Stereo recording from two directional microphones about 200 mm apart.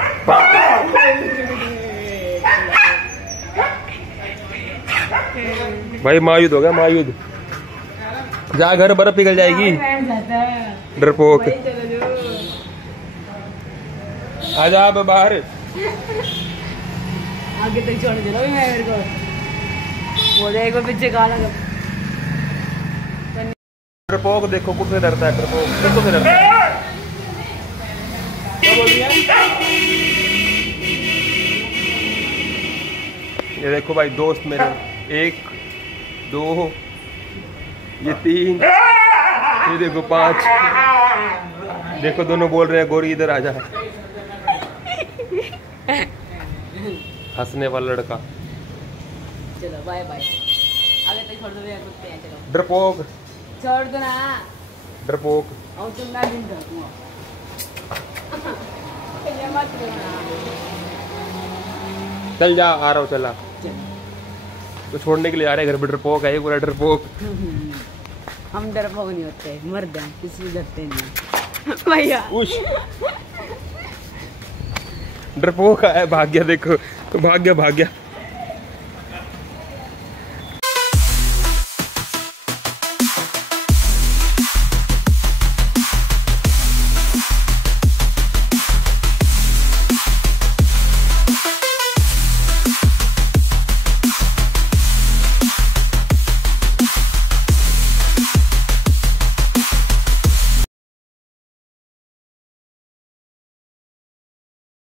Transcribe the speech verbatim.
भाई महायुद्ध हो गया, महायुद्ध। जा घर, बर्फ पिघल जाएगी। डरपोक। आ जा आप बाहर। आगे तक छोड़ दे मेरे को। वो देखो पीछे काला। डरपोक देखो कुछ नहीं डरता है। डरपोक कुछ नहीं डरता। क्या बोल रही है? ये देखो भाई दोस्त मेरे, एक दो ये तीन, ये देखो पांच। देखो दोनों बोल रहे हैं गोरी इधर आ जा। हंसने वाला लड़का। चलो बाय बाय। आगे तक छोड़ दो भैया कुत्ते हैं। चलो डरपोक छोड़ दो ना। डरपोक और तुम ना दिन दो। चल जा, आ रहा हूँ। चला तो छोड़ने के लिए आ रहे घर पे। डरपोक है पूरा डरपोक। हम डरपोक नहीं होते, मर्द हैं, किसी से डरते नहीं भैया। उश डरपोक है। भाग गया देखो, तो भाग गया भाग गया।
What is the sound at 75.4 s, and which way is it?
Speech, 10° left (ahead or behind).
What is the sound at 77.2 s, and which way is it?
Speech, 50° right (ahead or behind).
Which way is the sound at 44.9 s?
5° left (ahead or behind).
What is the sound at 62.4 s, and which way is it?
Speech, 20° left (ahead or behind).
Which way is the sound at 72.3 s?
25° left (ahead or behind).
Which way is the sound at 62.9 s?
20° left (ahead or behind).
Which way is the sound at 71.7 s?
5° right (ahead or behind).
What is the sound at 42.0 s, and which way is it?
A man's voice, 10° left (ahead or behind).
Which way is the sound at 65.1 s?
10° left (ahead or behind).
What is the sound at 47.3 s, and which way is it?
A man's voice, 5° left (ahead or behind).